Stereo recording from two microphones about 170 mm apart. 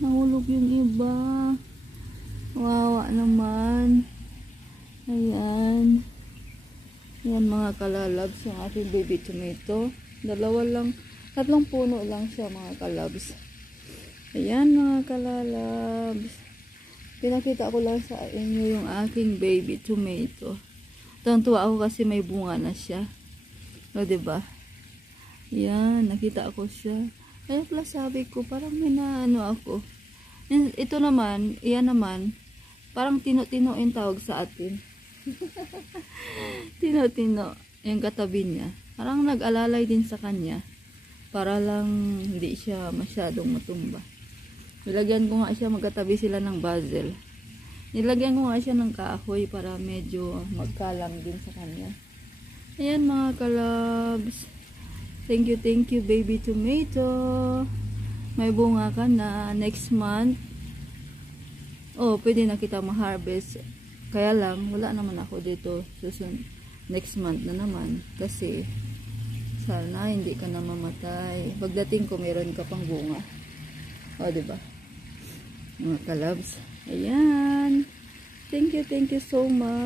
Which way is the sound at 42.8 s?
15° right (ahead or behind).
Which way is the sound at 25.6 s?
35° right (ahead or behind).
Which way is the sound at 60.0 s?
10° right (ahead or behind).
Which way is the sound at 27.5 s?
20° right (ahead or behind).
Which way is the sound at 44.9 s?
25° right (ahead or behind).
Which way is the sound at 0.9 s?
35° right (ahead or behind).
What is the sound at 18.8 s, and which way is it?
Speech, centre (ahead or behind).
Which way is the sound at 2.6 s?
20° right (ahead or behind).